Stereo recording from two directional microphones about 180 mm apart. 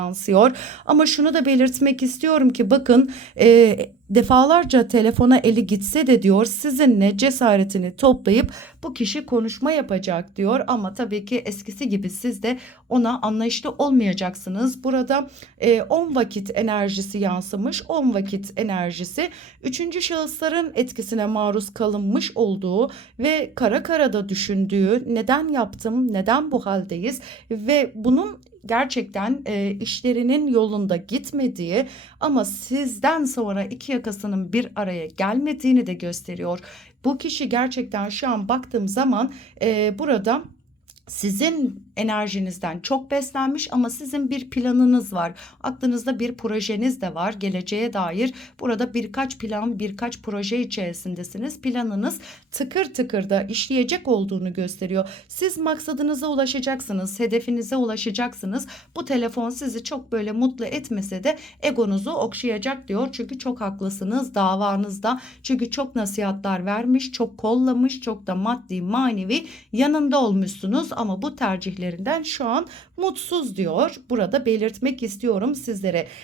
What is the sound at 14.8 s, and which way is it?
Speech, 40° right (ahead or behind).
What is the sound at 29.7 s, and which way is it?
A woman's voice, 25° right (ahead or behind).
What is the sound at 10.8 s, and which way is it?
A woman's voice, 5° right (ahead or behind).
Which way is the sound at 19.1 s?
35° right (ahead or behind).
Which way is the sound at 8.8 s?
5° right (ahead or behind).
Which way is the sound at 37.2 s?
35° right (ahead or behind).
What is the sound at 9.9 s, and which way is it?
Speech, 35° right (ahead or behind).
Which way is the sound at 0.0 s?
40° right (ahead or behind).